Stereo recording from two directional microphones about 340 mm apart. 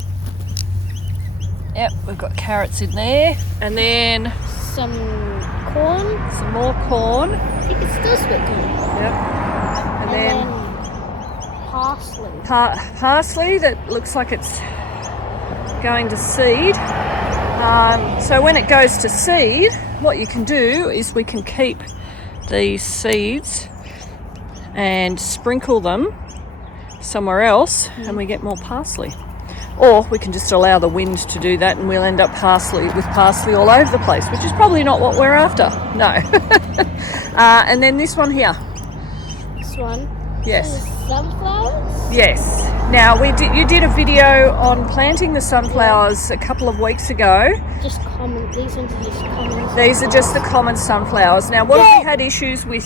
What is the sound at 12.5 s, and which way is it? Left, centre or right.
Speech, centre.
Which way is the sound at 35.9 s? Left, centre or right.
Centre.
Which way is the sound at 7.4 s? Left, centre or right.
Right.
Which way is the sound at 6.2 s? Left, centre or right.
Centre.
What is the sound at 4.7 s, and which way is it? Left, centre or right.
A woman's voice, centre.